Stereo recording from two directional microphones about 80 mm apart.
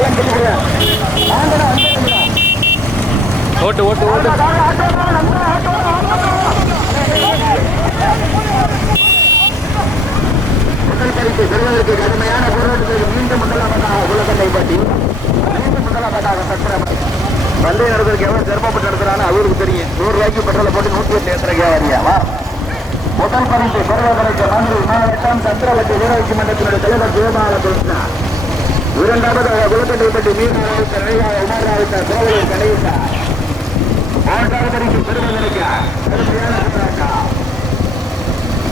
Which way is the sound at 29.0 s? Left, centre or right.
Centre.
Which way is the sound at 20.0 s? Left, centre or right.
Centre.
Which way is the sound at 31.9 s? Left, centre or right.
Centre.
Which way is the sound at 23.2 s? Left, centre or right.
Centre.